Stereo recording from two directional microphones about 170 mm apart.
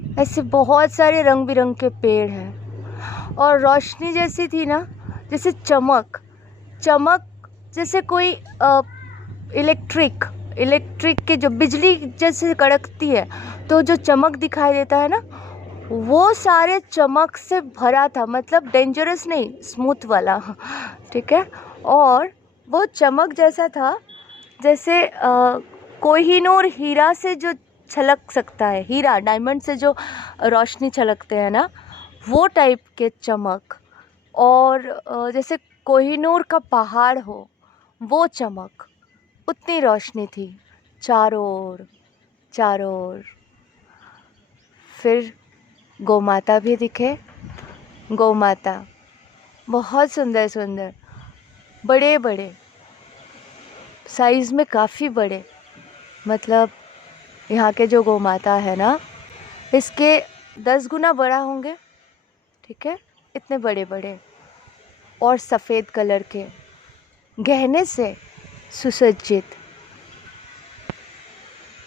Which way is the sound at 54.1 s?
25° left (ahead or behind).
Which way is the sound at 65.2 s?
20° left (ahead or behind).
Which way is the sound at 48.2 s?
20° left (ahead or behind).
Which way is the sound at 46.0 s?
20° left (ahead or behind).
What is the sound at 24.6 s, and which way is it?
Speech, 15° left (ahead or behind).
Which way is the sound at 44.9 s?
20° left (ahead or behind).